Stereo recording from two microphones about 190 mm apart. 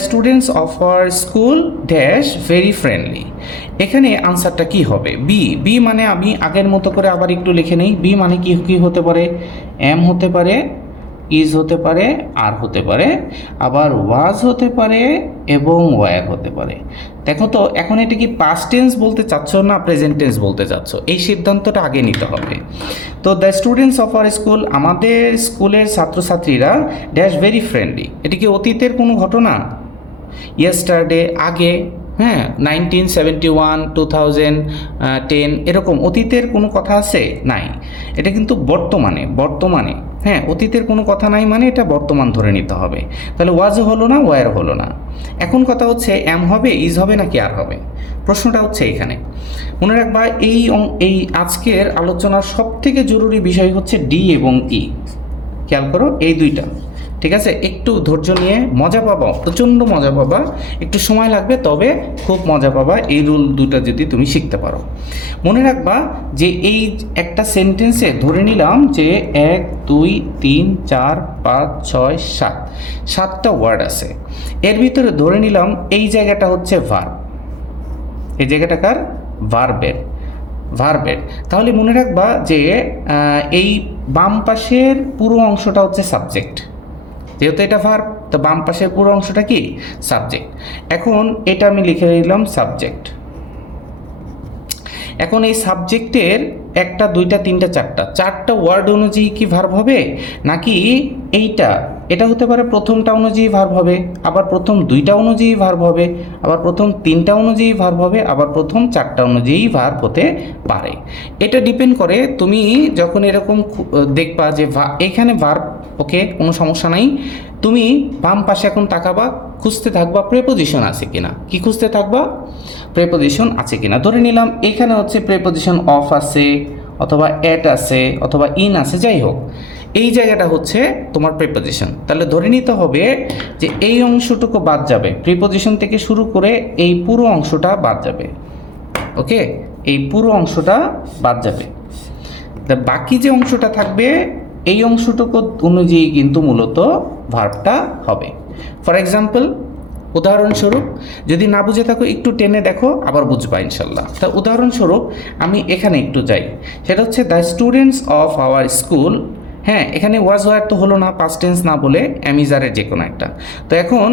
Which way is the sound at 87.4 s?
55° left (ahead or behind).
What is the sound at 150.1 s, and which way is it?
A woman's voice, 60° left (ahead or behind).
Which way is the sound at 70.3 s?
35° left (ahead or behind).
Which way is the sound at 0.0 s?
45° left (ahead or behind).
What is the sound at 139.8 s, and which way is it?
Speech, 35° left (ahead or behind).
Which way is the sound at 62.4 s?
40° left (ahead or behind).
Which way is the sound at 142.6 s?
50° left (ahead or behind).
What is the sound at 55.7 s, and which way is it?
A woman's voice, 45° left (ahead or behind).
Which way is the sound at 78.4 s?
40° left (ahead or behind).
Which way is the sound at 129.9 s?
55° left (ahead or behind).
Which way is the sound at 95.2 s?
45° left (ahead or behind).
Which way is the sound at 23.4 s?
40° left (ahead or behind).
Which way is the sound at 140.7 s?
30° left (ahead or behind).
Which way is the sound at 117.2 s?
45° left (ahead or behind).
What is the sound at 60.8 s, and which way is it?
Speech, 55° left (ahead or behind).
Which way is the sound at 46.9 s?
50° left (ahead or behind).